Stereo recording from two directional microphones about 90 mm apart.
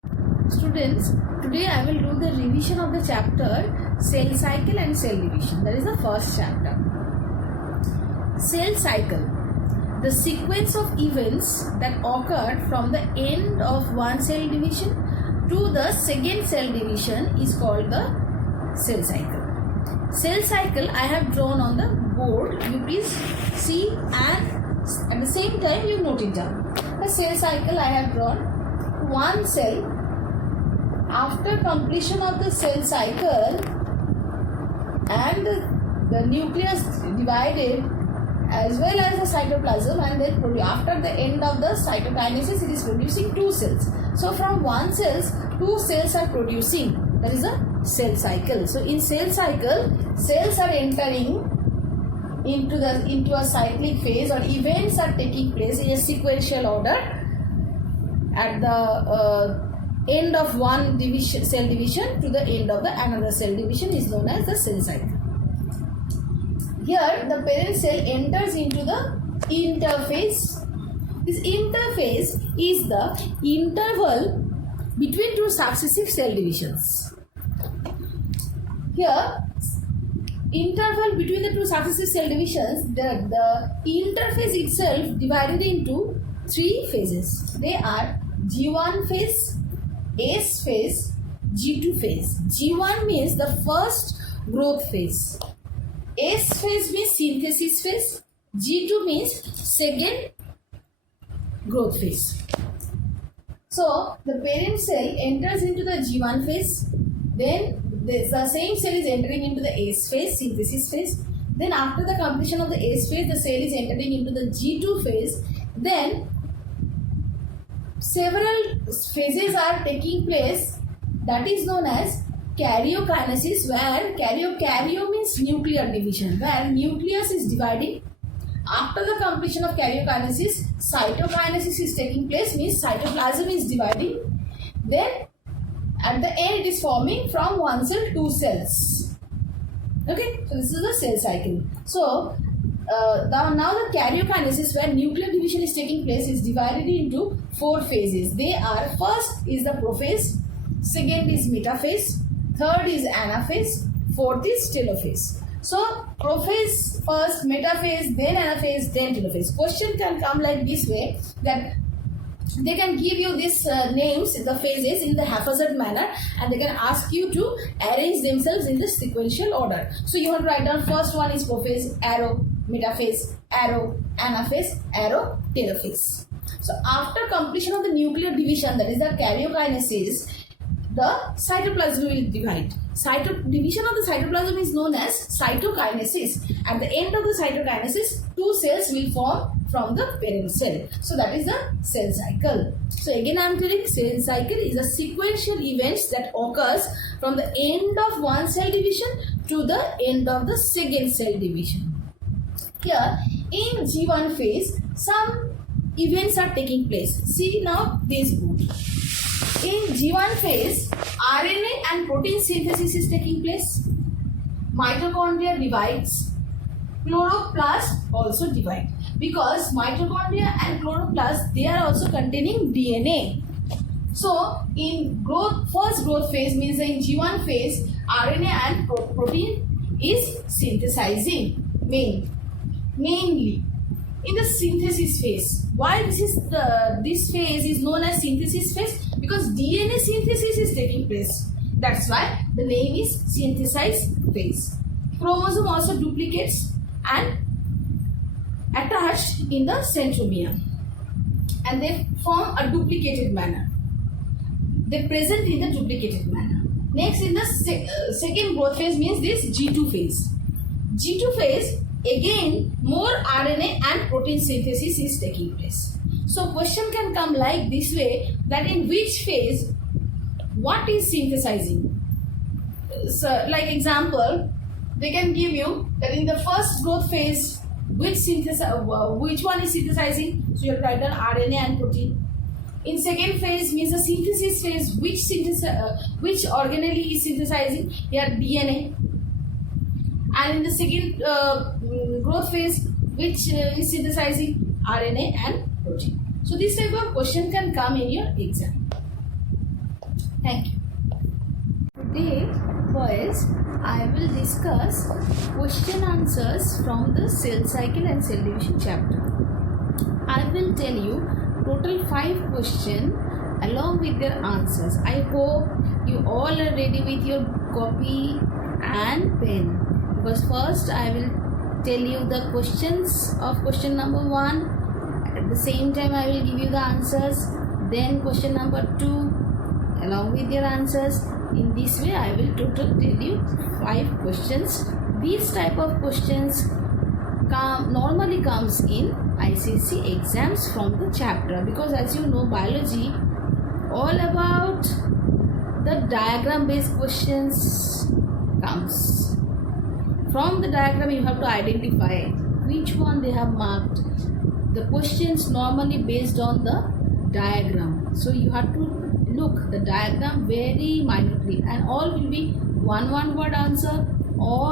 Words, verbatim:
Students, today I will do the revision of the chapter cell cycle and cell division. That is the first chapter. Cell cycle. The sequence of events that occurred from the end of one cell division to the second cell division is called the cell cycle. Cell cycle I have drawn on the board. You please see and at the same time you note it down. The cell cycle I have drawn one cell. After completion of the cell cycle and the nucleus divided as well as the cytoplasm, and then after the end of the cytokinesis it is producing two cells. So from one cells two cells are producing. That is a cell cycle. So in cell cycle cells are entering into the into a cyclic phase, or events are taking place in a sequential order. At the uh, end of one division, cell division to the end of the another cell division is known as the cell cycle. Here the parent cell enters into the interphase. This interphase is the interval between two successive cell divisions. Here interval between the two successive cell divisions, the, the interphase itself divided into three phases. They are G one phase, S phase, G two phase. G one means the first growth phase. S phase means synthesis phase. G two means second growth phase. So the parent cell enters into the G one phase. Then the same cell is entering into the S phase, synthesis phase. Then after the completion of the S phase, the cell is entering into the G two phase. Then several phases are taking place, that is known as karyokinesis, where karyo, karyo means nuclear division, where nucleus is dividing. After the completion of karyokinesis, cytokinesis is taking place, means cytoplasm is dividing. Then at the end it is forming from one cell two cells. Okay, so this is the cell cycle. So Uh, the, now the karyokinesis, where nuclear division is taking place, is divided into four phases. They are, first is the prophase, second is metaphase, third is anaphase, fourth is telophase. So prophase first, metaphase, then anaphase, then telophase. Question can come like this way, that they can give you these uh, names, the phases, in the haphazard manner, and they can ask you to arrange themselves in the sequential order. So you have to write down, first one is prophase, arrow, metaphase, arrow, anaphase, arrow, telophase. So after completion of the nuclear division, that is the karyokinesis, the cytoplasm will divide. Cyto division of the cytoplasm is known as cytokinesis. At the end of the cytokinesis, two cells will form from the parent cell. So that is the cell cycle. So again I am telling, cell cycle is a sequential events that occurs from the end of one cell division to the end of the second cell division. Here in G one phase, some events are taking place. See now this board. In G one phase, R N A and protein synthesis is taking place. Mitochondria divides. Chloroplast also divide, because mitochondria and chloroplast, they are also containing D N A. So in growth, first growth phase means in G one phase, R N A and pro protein is synthesizing main, mainly. In the synthesis phase, why this is the this phase is known as synthesis phase? Because D N A synthesis is taking place. That's why the name is synthesize phase. Chromosome also duplicates and attached in the centromere, and they form a duplicated manner. They present in the duplicated manner. Next, in the sec uh, second growth phase means this G two phase. G two phase, again more R N A and protein synthesis is taking place. So question can come like this way, that in which phase what is synthesizing? So like example, they can give you that in the first growth phase, which synthesize, uh, which one is synthesizing? So you have to write down R N A and protein. In second phase means the synthesis phase, which synthesis, uh, which organelle is synthesizing? Here D N A. And in the second uh, growth phase, which uh, is synthesizing? R N A and protein. So this type of question can come in your exam. Thank you. Today, boys, I will discuss question answers from the cell cycle and cell division chapter. I will tell you total five questions along with their answers. I hope you all are ready with your copy and pen, because first I will tell you the questions of question number one. At the same time I will give you the answers. Then question number two along with their answers. In this way I will total tell you five questions. These type of questions come normally comes in I C S E exams from the chapter, because as you know, biology all about the diagram based questions comes. From the diagram you have to identify which one they have marked. The questions normally based on the diagram, so you have to look the diagram very minutely, and all will be one one word answer, all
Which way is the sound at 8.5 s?
20° left (ahead or behind).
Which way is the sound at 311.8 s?
Centre (ahead or behind).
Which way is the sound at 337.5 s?
5° left (ahead or behind).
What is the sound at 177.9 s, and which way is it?
A woman's voice, 45° left (ahead or behind).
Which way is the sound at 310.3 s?
Centre (ahead or behind).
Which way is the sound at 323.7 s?
Centre (ahead or behind).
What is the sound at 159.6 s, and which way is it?
A woman's voice, 45° left (ahead or behind).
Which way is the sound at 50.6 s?
50° left (ahead or behind).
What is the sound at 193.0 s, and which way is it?
A woman's voice, 55° left (ahead or behind).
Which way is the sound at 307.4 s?
Centre (ahead or behind).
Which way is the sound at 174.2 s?
50° left (ahead or behind).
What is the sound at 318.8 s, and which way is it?
Vehicle, 5° left (ahead or behind).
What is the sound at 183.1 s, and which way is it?
A woman's voice, 60° left (ahead or behind).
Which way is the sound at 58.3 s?
50° left (ahead or behind).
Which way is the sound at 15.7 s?
15° left (ahead or behind).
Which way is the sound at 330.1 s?
Centre (ahead or behind).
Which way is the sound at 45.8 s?
45° left (ahead or behind).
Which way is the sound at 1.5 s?
15° left (ahead or behind).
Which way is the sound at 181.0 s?
55° left (ahead or behind).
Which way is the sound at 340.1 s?
Centre (ahead or behind).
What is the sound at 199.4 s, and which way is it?
A woman's voice, 60° left (ahead or behind).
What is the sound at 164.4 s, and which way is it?
A woman's voice, 55° left (ahead or behind).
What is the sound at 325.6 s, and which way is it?
A woman's voice, centre (ahead or behind).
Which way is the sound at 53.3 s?
50° left (ahead or behind).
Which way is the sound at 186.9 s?
75° left (ahead or behind).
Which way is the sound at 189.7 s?
55° left (ahead or behind).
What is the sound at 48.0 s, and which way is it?
A woman's voice, 35° left (ahead or behind).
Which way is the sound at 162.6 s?
45° left (ahead or behind).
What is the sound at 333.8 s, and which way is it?
A woman's voice, centre (ahead or behind).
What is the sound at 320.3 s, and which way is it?
A woman's voice, centre (ahead or behind).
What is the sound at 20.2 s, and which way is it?
A woman's voice, 15° left (ahead or behind).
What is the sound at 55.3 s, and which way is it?
A woman's voice, 55° left (ahead or behind).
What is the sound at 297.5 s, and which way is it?
A woman's voice, 20° left (ahead or behind).